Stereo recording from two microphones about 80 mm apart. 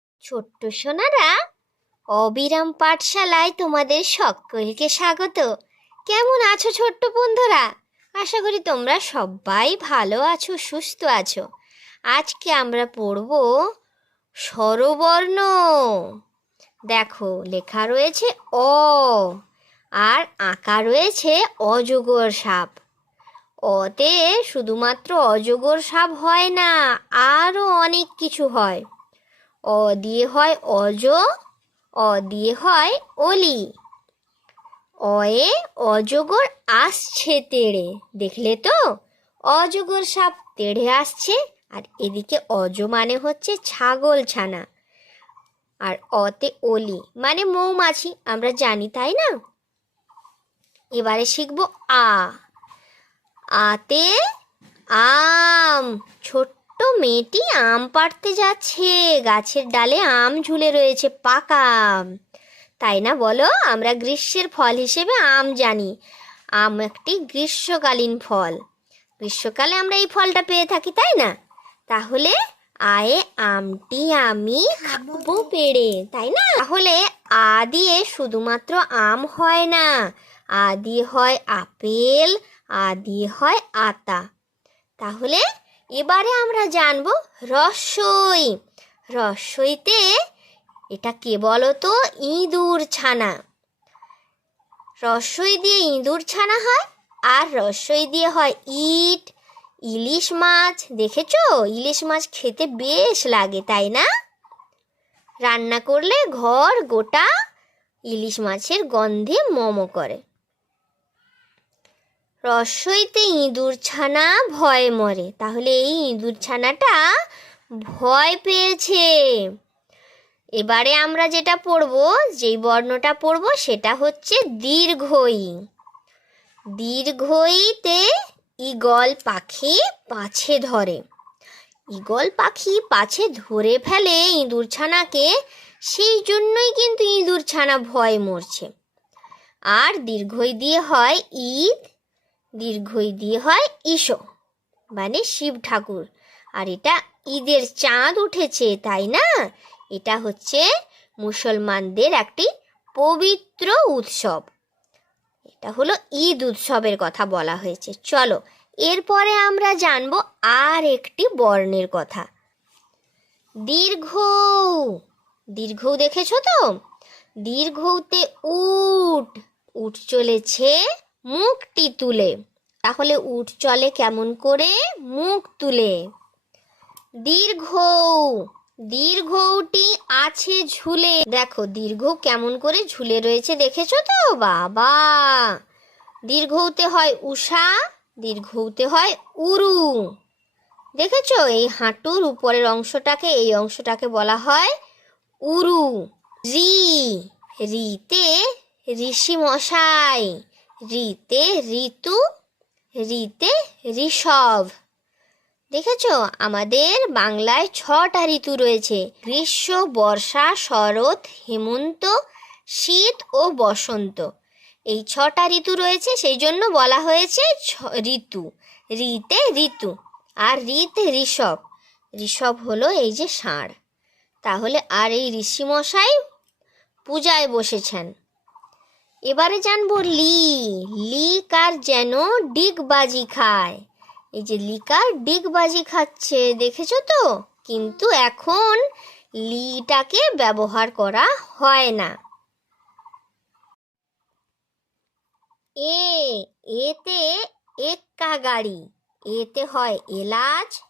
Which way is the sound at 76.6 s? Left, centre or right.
Centre.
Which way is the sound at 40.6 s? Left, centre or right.
Centre.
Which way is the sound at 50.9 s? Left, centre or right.
Centre.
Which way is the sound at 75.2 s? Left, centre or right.
Left.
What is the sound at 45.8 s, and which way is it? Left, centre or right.
A child's voice, centre.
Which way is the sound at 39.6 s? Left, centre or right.
Left.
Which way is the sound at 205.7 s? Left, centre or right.
Centre.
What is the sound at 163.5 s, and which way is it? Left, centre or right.
A child's voice, centre.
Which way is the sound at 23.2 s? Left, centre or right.
Centre.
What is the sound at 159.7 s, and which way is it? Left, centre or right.
A woman's voice, centre.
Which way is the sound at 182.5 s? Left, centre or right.
Left.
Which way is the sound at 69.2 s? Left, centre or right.
Centre.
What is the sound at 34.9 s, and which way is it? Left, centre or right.
A woman's voice, centre.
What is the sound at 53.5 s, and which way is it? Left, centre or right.
A child's voice, centre.